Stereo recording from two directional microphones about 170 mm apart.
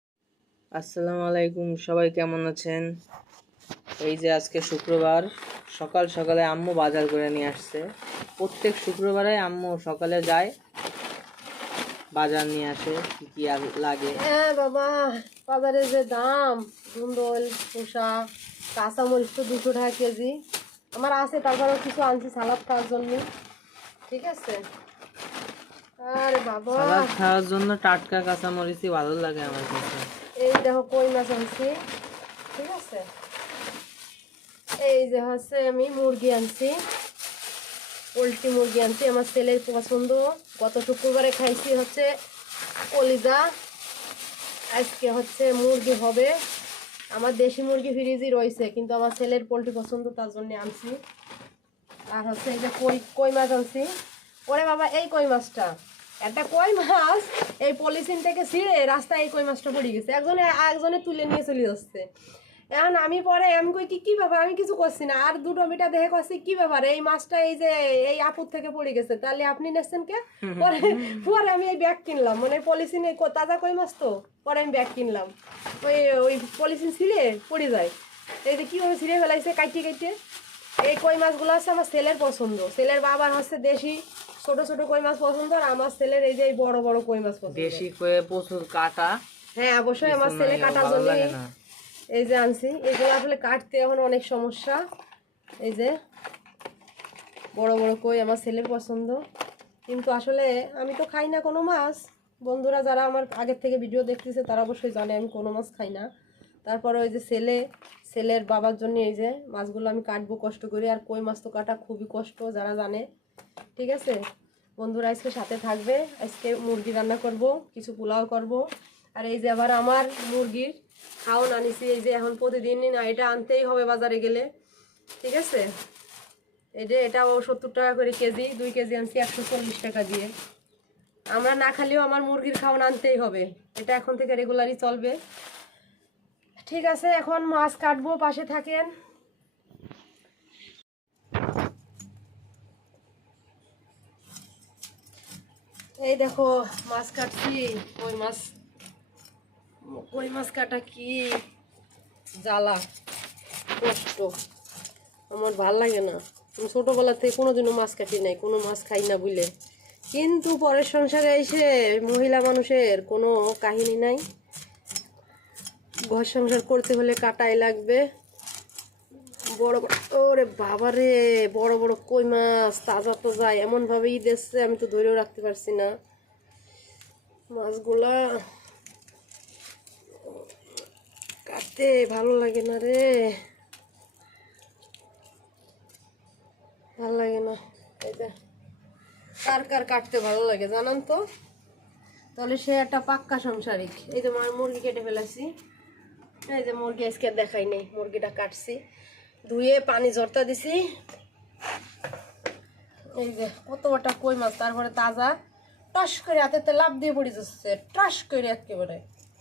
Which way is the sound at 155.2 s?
45° left (ahead or behind).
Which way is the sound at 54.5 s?
10° left (ahead or behind).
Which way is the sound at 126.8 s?
90° left.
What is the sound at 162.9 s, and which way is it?
Speech, 55° left (ahead or behind).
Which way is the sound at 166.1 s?
55° left (ahead or behind).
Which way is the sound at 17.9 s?
10° left (ahead or behind).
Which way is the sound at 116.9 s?
40° left (ahead or behind).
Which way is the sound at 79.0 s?
45° left (ahead or behind).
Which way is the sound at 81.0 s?
45° left (ahead or behind).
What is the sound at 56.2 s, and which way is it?
A woman's voice, 30° left (ahead or behind).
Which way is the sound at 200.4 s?
45° left (ahead or behind).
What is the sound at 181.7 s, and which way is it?
Speech, 60° left (ahead or behind).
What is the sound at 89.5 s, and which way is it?
Speech, 45° left (ahead or behind).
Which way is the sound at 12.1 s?
15° left (ahead or behind).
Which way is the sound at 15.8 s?
35° left (ahead or behind).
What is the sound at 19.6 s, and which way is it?
Speech, 20° left (ahead or behind).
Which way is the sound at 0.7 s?
Centre (ahead or behind).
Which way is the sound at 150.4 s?
25° left (ahead or behind).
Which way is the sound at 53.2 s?
20° left (ahead or behind).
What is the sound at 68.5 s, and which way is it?
Speech, 45° left (ahead or behind).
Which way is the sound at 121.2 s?
90° left.